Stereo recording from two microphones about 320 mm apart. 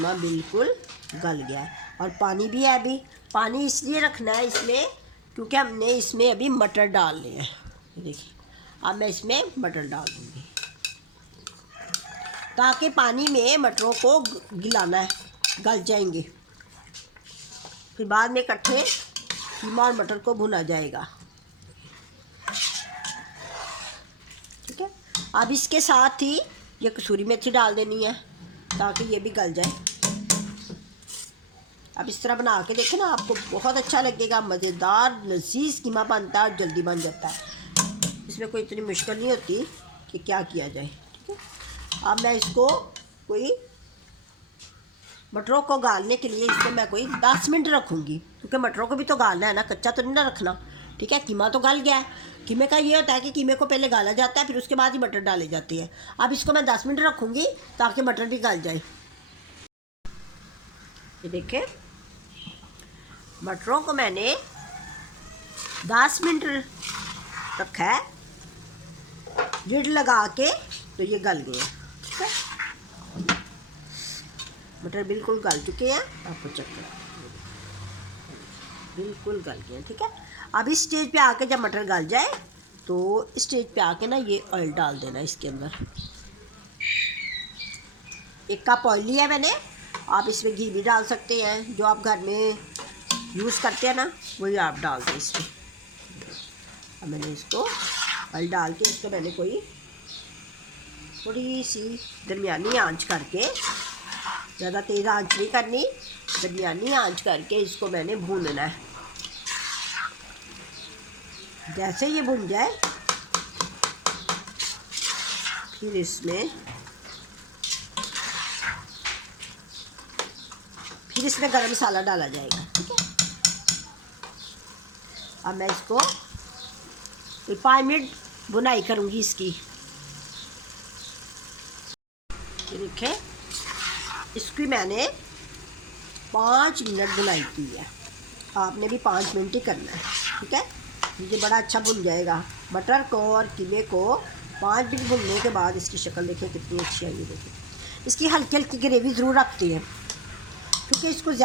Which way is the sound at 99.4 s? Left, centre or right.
Right.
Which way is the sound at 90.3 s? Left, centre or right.
Centre.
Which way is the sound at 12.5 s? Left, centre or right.
Centre.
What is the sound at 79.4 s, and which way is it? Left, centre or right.
A woman's voice, centre.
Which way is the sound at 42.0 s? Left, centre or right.
Centre.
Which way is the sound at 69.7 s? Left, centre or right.
Centre.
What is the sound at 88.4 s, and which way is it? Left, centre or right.
Speech, centre.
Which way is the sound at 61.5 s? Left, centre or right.
Centre.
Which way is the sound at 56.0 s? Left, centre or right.
Centre.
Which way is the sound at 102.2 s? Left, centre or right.
Centre.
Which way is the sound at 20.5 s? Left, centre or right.
Centre.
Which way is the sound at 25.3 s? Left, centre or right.
Centre.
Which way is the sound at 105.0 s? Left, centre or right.
Centre.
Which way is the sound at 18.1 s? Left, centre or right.
Centre.